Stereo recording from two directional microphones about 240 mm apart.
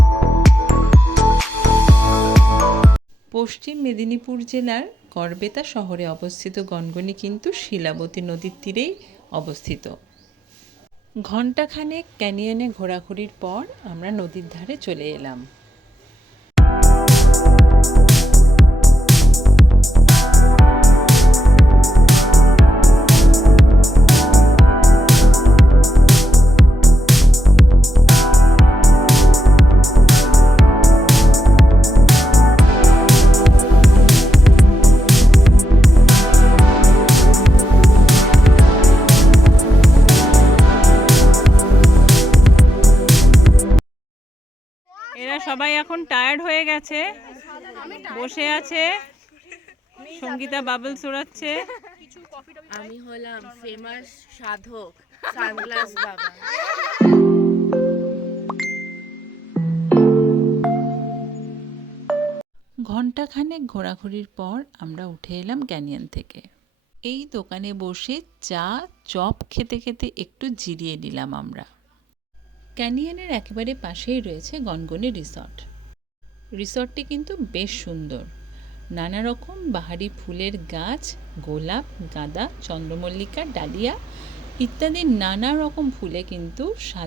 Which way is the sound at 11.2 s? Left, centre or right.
Right.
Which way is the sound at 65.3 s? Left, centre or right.
Right.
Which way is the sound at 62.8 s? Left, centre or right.
Right.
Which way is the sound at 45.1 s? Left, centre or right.
Centre.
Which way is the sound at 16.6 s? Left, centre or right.
Centre.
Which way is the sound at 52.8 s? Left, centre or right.
Left.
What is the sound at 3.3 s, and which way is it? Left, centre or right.
Speech, right.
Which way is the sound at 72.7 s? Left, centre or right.
Right.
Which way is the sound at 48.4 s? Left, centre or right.
Centre.